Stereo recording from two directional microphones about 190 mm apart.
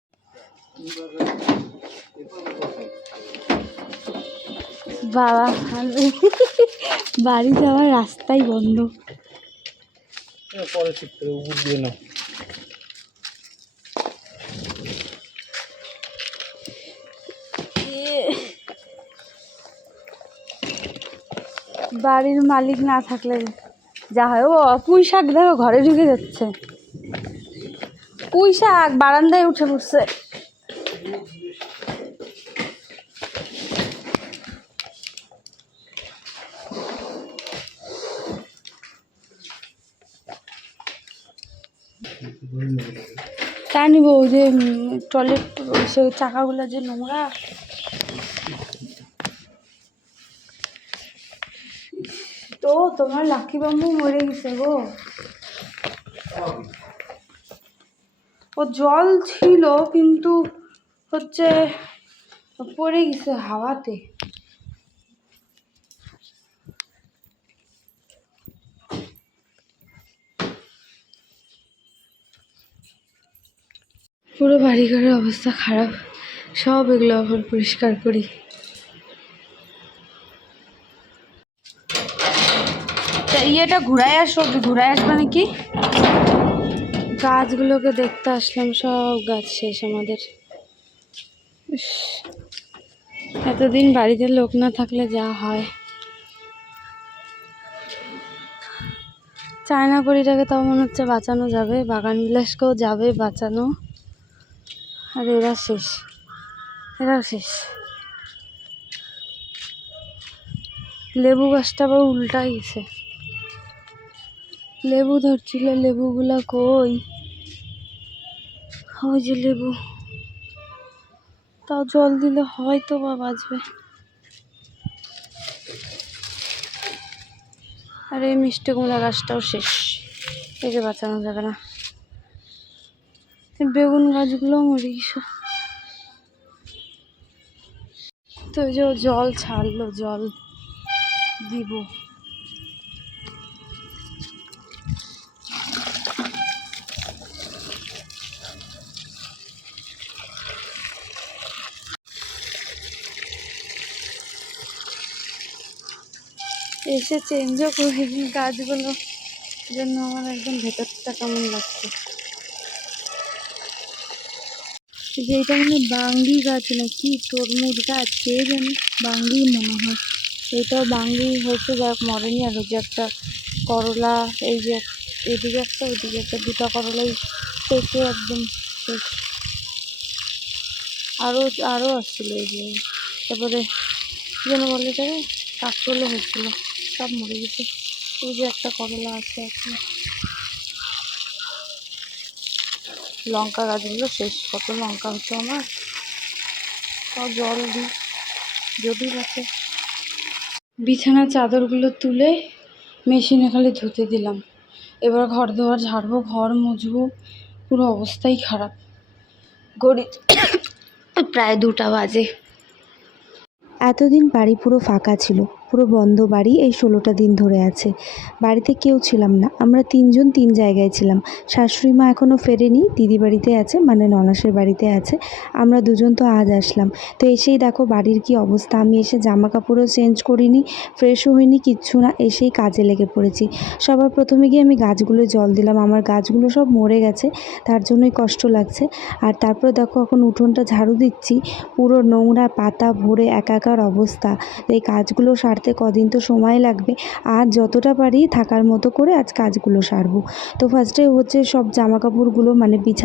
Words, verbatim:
বাবা বাড়ি যাওয়ার রাস্তাই বন্ধ। পরে ঠিক করে বুঝবে না। বাড়ির মালিক না থাকলে যা হয়। ও পুঁই শাক দেখো ঘরে ঢুকে যাচ্ছে। পুঁই শাক বারান্দায় উঠে পড়ছে। তা নিব যে টয়লেট সে চাকাগুলো যে নোংরা। তো তোমার লাকি বাম্বু মরে গেছে গো। ও জল ছিল কিন্তু হচ্ছে পড়ে গেছে হাওয়াতে। পুরো বাড়িঘরের অবস্থা খারাপ, সব এগুলো আবার পরিষ্কার করি। ইয়েটা ঘুরাই আসো, ঘুরাই আসবে নাকি? গাছগুলোকে দেখতে আসলাম, সব গাছ শেষ আমাদের। এতদিন বাড়িতে লোক না থাকলে যা হয়। চায়না কড়িটাকে তাও মনে হচ্ছে বাঁচানো যাবে, বাগান বিলাসকেও যাবে বাঁচানো। আর এরা শেষ, এরাও শেষ। লেবু গাছটা আবার উল্টা গেছে। লেবু ধরছিল, লেবুগুলা কই? ওই যে লেবু, তাও জল দিলে হয়তো বা বাঁচবে। আর এই মিষ্টি কুমড়া গাছটাও শেষ, একে বাঁচানো যাবে না। বেগুন গাছগুলো মরে গেছে। তো এই যে জল ছাড়লো, জল দিব। এসে চেঞ্জও করে গাছগুলো জন্য আমার একদম ভেতরটা কেমন লাগছে। যে এটা মানে বাঙ্গি গাছ নাকি তরমুজ গাছ, কে জানি, বাঙ্গি মনে হয়। এটাও বাঙ্গি হয়েছে, যাক মরেনি। আর যে একটা করলা, এই যে এদিকে একটা ওইদিকে একটা, দুটা করলাই পেকে একদম শেষ। আরও আরও আসছিল এই যে, তারপরে যেন বলে এটাকে কাঁকরোলও হয়েছিল, সব মরে গেছে। ওই যে একটা করলা আছে এখন। লঙ্কা গাছগুলো শেষ, কত লঙ্কা হতো আমার। তাও জল দিই যদি বাঁচে। বিছানার চাদরগুলো তুলে মেশিনে খালি ধুতে দিলাম। এবার ঘর দুয়ার ঝাড়বো, ঘর মুছবো, পুরো অবস্থাই খারাপ। ঘড়ি প্রায় দুটা বাজে। এতদিন বাড়ি পুরো ফাঁকা ছিল, পুরো বন্ধ বাড়ি এই ষোলোটা দিন ধরে আছে। বাড়িতে কেউ ছিলাম না, আমরা তিনজন তিন জায়গায় ছিলাম। শাশুড়ি মা এখনও ফেরেনি, দিদি বাড়িতে আছে, মানে ননাসের বাড়িতে আছে। আমরা দুজন তো আজ আসলাম। তো এসেই দেখো বাড়ির কি অবস্থা। আমি এসে জামা কাপড়ও চেঞ্জ করিনি, ফ্রেশও হইনি, কিচ্ছু না, এসেই কাজে লেগে পড়েছি। সবার প্রথমে গিয়ে আমি গাছগুলো জল দিলাম। আমার গাছগুলো সব মরে গেছে, তার জন্যই কষ্ট লাগছে। আর তারপরে দেখো এখন উঠোনটা ঝাড়ু দিচ্ছি, পুরো নোংরা পাতা ভরে একাকার অবস্থা। এই কাজগুলো সারতে কদিন তো সময় লাগবে। আজ যতটা পারি থাকার মতো করে আজ কাজগুলো সারবো। তো ফার্স্টে হচ্ছে সব জামা কাপড়গুলো মানে বিছানা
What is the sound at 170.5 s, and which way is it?
Speech, 30° right (ahead or behind).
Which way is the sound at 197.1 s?
10° right (ahead or behind).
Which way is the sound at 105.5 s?
10° right (ahead or behind).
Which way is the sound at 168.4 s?
10° right (ahead or behind).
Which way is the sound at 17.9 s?
15° left (ahead or behind).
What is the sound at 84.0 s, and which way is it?
Speech, 10° right (ahead or behind).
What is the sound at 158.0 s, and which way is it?
Speech, 50° left (ahead or behind).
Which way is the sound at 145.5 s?
20° left (ahead or behind).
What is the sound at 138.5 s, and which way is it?
Speech, centre (ahead or behind).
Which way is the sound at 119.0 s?
5° right (ahead or behind).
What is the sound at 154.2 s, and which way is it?
Water, 40° left (ahead or behind).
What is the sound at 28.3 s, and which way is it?
Speech, 20° left (ahead or behind).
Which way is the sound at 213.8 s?
35° left (ahead or behind).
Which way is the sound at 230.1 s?
30° left (ahead or behind).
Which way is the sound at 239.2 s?
30° left (ahead or behind).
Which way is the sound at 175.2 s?
35° right (ahead or behind).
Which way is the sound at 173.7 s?
5° right (ahead or behind).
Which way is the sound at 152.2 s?
35° left (ahead or behind).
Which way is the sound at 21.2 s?
15° left (ahead or behind).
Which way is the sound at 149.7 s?
10° left (ahead or behind).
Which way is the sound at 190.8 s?
35° right (ahead or behind).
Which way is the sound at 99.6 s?
10° right (ahead or behind).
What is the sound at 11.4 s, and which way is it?
Speech, 15° left (ahead or behind).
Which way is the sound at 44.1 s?
30° right (ahead or behind).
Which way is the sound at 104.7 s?
10° right (ahead or behind).